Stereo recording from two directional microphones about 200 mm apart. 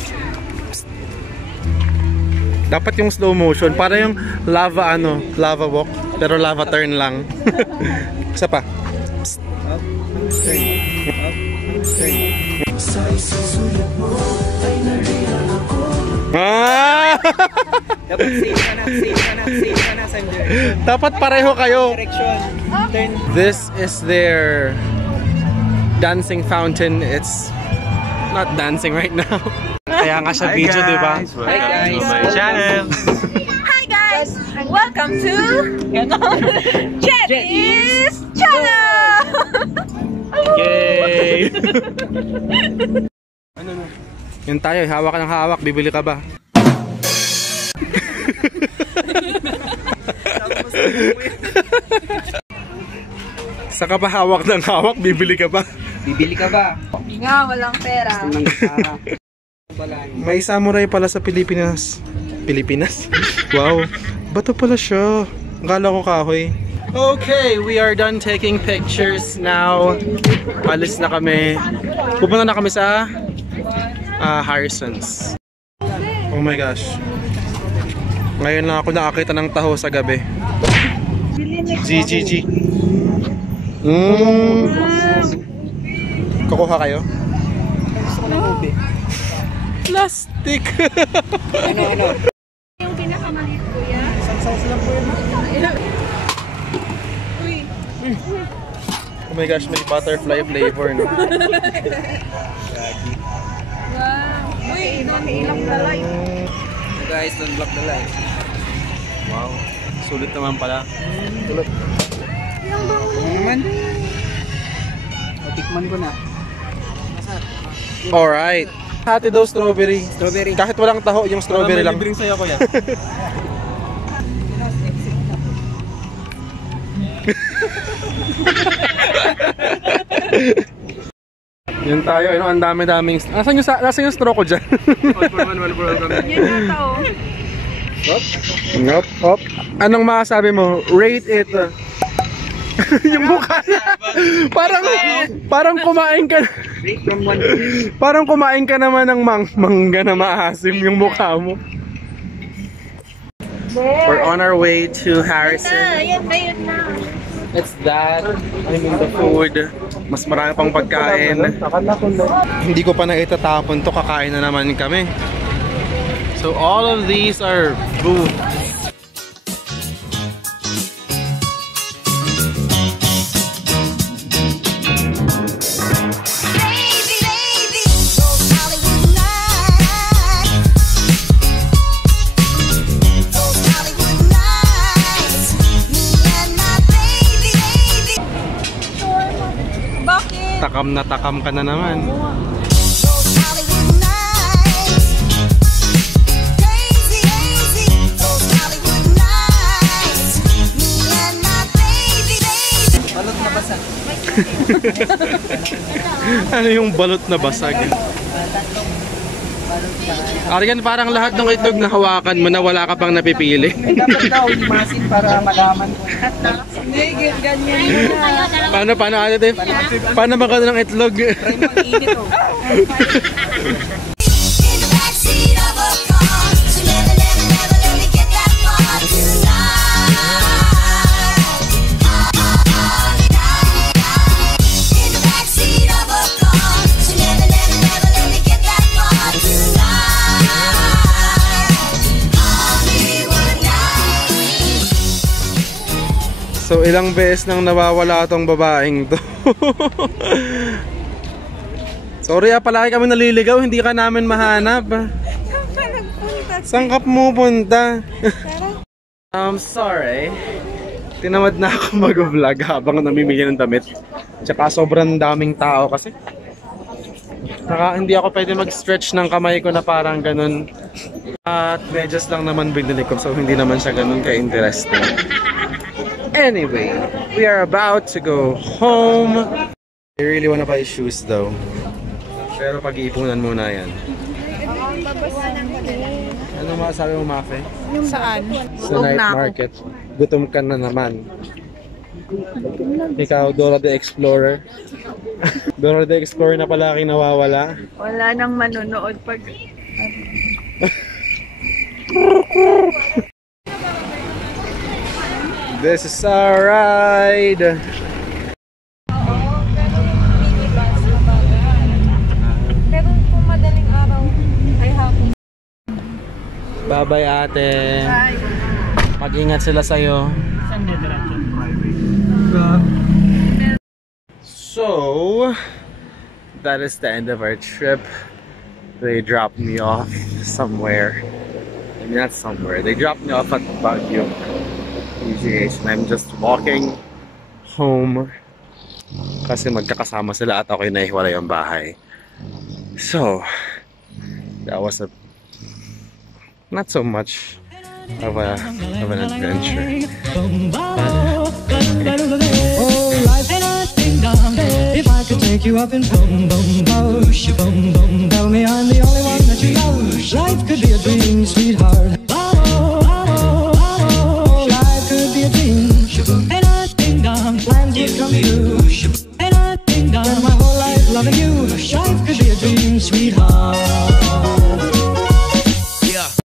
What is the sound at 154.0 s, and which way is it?
A man's voice, 15° right (ahead or behind).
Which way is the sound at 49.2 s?
35° right (ahead or behind).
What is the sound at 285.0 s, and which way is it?
Speech, 35° right (ahead or behind).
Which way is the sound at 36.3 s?
20° right (ahead or behind).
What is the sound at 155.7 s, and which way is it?
Speech, 60° right (ahead or behind).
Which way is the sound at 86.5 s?
Centre (ahead or behind).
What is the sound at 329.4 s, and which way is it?
Speech, 10° right (ahead or behind).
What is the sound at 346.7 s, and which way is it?
Speech, 10° right (ahead or behind).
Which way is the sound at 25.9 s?
5° right (ahead or behind).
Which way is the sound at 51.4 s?
5° left (ahead or behind).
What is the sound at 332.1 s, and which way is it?
Speech, 5° right (ahead or behind).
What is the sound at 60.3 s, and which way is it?
A man's voice, 5° left (ahead or behind).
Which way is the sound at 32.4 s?
Centre (ahead or behind).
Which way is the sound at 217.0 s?
55° left (ahead or behind).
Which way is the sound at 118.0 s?
5° left (ahead or behind).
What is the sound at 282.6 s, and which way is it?
Speech, 5° right (ahead or behind).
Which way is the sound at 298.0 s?
15° right (ahead or behind).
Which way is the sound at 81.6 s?
Centre (ahead or behind).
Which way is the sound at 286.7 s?
15° left (ahead or behind).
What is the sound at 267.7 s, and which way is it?
Speech, centre (ahead or behind).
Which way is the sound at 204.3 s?
5° left (ahead or behind).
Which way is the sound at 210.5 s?
5° left (ahead or behind).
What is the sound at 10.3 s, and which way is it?
Music, centre (ahead or behind).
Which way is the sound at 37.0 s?
30° left (ahead or behind).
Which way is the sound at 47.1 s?
Centre (ahead or behind).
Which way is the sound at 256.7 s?
Centre (ahead or behind).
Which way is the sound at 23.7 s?
Centre (ahead or behind).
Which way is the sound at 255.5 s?
50° left (ahead or behind).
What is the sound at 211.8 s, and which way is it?
Speech, 5° left (ahead or behind).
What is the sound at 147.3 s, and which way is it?
A man's voice, 15° right (ahead or behind).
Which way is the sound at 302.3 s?
Centre (ahead or behind).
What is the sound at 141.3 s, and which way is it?
A man's voice, 10° right (ahead or behind).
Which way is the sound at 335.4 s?
10° right (ahead or behind).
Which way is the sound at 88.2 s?
40° left (ahead or behind).